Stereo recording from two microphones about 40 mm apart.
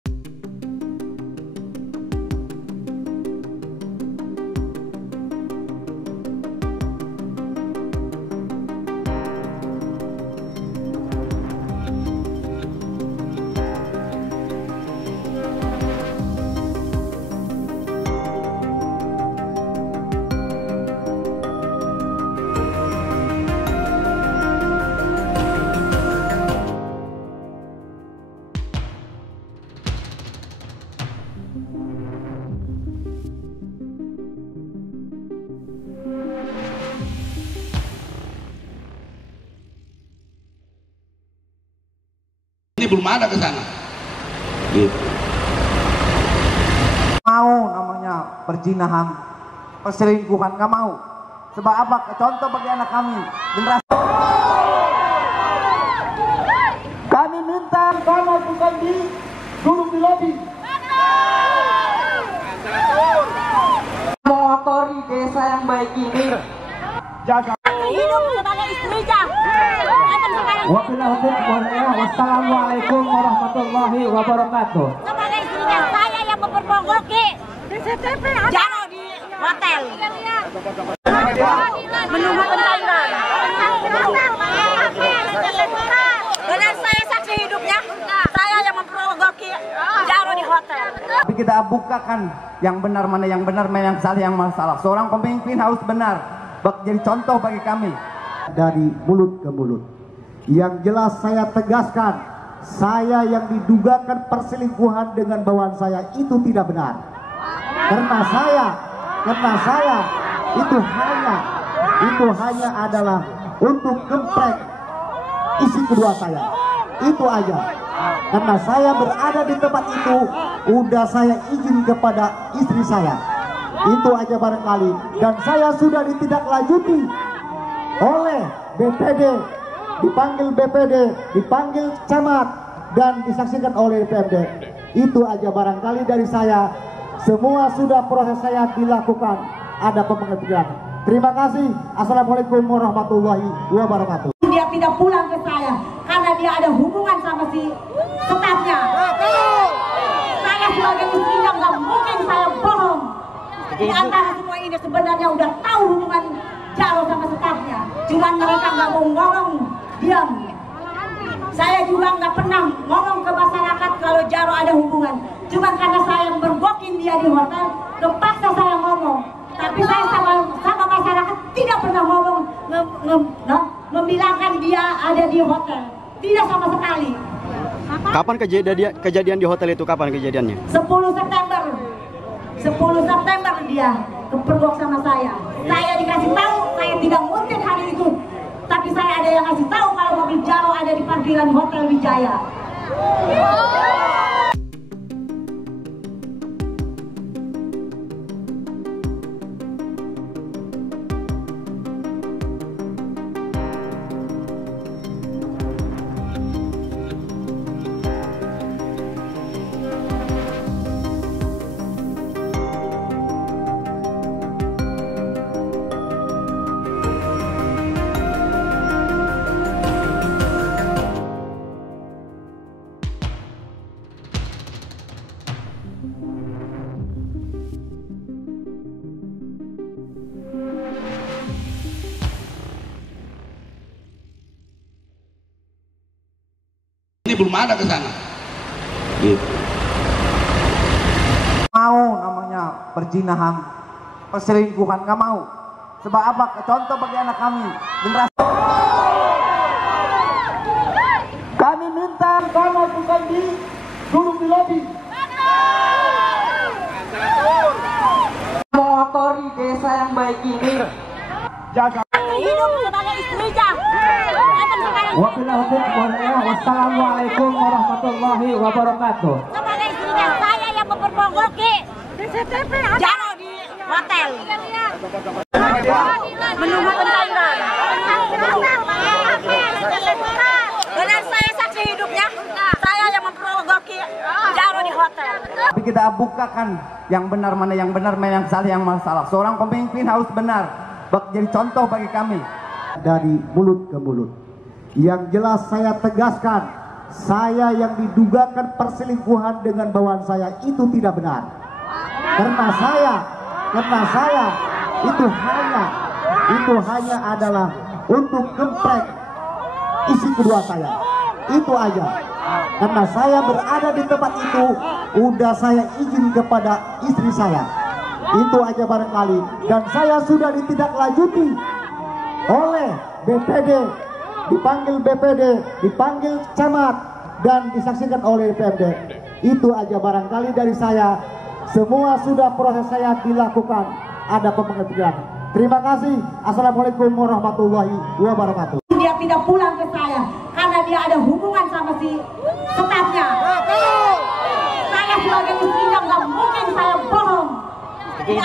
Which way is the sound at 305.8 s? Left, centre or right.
Right.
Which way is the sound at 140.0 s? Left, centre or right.
Right.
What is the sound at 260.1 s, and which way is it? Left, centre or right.
A woman's voice, right.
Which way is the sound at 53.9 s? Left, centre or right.
Centre.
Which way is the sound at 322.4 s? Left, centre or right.
Right.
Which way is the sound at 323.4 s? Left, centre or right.
Centre.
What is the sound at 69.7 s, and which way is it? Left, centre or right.
Run, right.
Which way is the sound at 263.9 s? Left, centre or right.
Centre.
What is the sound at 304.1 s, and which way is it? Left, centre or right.
Speech, right.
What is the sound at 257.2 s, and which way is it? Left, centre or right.
Vehicle, centre.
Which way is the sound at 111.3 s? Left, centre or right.
Right.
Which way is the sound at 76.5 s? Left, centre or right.
Centre.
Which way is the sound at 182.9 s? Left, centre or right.
Centre.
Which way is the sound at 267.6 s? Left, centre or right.
Right.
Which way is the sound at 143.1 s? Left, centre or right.
Centre.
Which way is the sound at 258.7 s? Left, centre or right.
Right.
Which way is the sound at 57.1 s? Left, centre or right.
Left.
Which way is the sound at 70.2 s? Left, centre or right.
Centre.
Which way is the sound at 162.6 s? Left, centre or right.
Centre.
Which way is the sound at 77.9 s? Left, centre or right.
Centre.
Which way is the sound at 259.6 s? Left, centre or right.
Right.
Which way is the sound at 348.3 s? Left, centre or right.
Centre.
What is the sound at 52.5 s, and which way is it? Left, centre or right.
A man's voice, centre.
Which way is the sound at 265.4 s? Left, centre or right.
Right.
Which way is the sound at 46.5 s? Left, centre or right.
Centre.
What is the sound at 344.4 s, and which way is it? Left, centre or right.
Run, centre.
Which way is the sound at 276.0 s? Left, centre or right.
Centre.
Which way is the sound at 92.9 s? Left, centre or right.
Centre.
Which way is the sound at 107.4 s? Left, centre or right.
Right.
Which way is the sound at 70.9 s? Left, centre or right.
Right.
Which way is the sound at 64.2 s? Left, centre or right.
Right.